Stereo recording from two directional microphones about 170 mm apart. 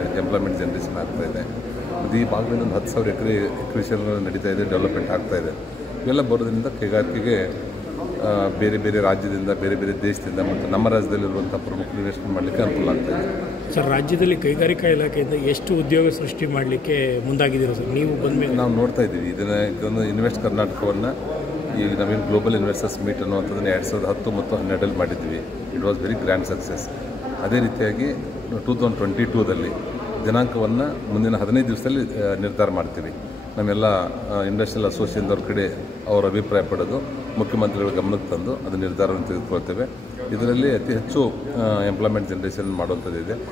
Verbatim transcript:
Employment generation ಆಗ್ತಾ ಇದೆ. ಮತ್ತು ಈ ಭಾಗದಲ್ಲಿ ಒಂದು ಹತ್ತು ಸಾವಿರ ಎಕರೆ ಕೃಷಿ ನಡೀತಾ ಇದೆ, ಡೆವಲಪ್ಮೆಂಟ್ ಆಗ್ತಾ ಇದೆ. ಇವೆಲ್ಲ ಬರೋದ್ರಿಂದ ಕೈಗಾರಿಕೆಗೆ ಬೇರೆ ಬೇರೆ ರಾಜ್ಯದಿಂದ ಬೇರೆ ಬೇರೆ ದೇಶದಿಂದ ಮತ್ತು ನಮ್ಮ ರಾಜ್ಯದಲ್ಲಿರುವಂಥ ಪ್ರಮುಖ ಇನ್ವೆಸ್ಟ್ಮೆಂಟ್ ಮಾಡಲಿಕ್ಕೆ ಅನುಕೂಲ ಆಗ್ತಾ ಇದೆ. ಸರ್, ರಾಜ್ಯದಲ್ಲಿ ಕೈಗಾರಿಕಾ ಇಲಾಖೆಯಿಂದ ಎಷ್ಟು ಉದ್ಯೋಗ ಸೃಷ್ಟಿ ಮಾಡಲಿಕ್ಕೆ ಮುಂದಾಗಿದ್ದೀರಾ ಸರ್ ನೀವು ಬಂದ ಮೇಲೆ? ನಾವು ನೋಡ್ತಾ ಇದ್ದೀವಿ ಇದನ್ನು ಇನ್ವೆಸ್ಟ್ ಕರ್ನಾಟಕವನ್ನು ಈ ನಾವೇನು ಗ್ಲೋಬಲ್ ಇನ್ವೆಸ್ಟರ್ಸ್ ಮೀಟ್ ಅನ್ನುವಂಥದ್ದನ್ನು ಎರಡು ಸಾವಿರದ ಹತ್ತು ಮತ್ತು ಹನ್ನೆರಡರಲ್ಲಿ ಮಾಡಿದ್ವಿ. It was very grand success. ಅದೇ ರೀತಿಯಾಗಿ ಟೂ ತೌಸಂಡ್ ಟ್ವೆಂಟಿ ಟೂದಲ್ಲಿ ದಿನಾಂಕವನ್ನು ಮುಂದಿನ ಹದಿನೈದು ದಿವಸದಲ್ಲಿ ನಿರ್ಧಾರ ಮಾಡ್ತೀವಿ. ನಮ್ಮೆಲ್ಲ ಇಂಡಸ್ಟ್ರಿಯಲ್ ಅಸೋಸಿಯೇಷನ್ದವ್ರ ಕಡೆ ಅವರ ಅಭಿಪ್ರಾಯ ಪಡೆದು ಮುಖ್ಯಮಂತ್ರಿಗಳ ಗಮನಕ್ಕೆ ತಂದು ಅದು ನಿರ್ಧಾರವನ್ನು ತೆಗೆದುಕೊಳ್ತೇವೆ. ಇದರಲ್ಲಿ ಅತಿ ಹೆಚ್ಚು ಎಂಪ್ಲಾಯ್ಮೆಂಟ್ ಜನರೇಷನ್ ಮಾಡುವಂಥದ್ದಿದೆ.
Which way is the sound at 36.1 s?
5° left (ahead or behind).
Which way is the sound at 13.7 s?
55° left (ahead or behind).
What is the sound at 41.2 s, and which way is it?
A man's voice, 10° left (ahead or behind).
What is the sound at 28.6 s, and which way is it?
A man's voice, 10° left (ahead or behind).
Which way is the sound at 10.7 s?
10° left (ahead or behind).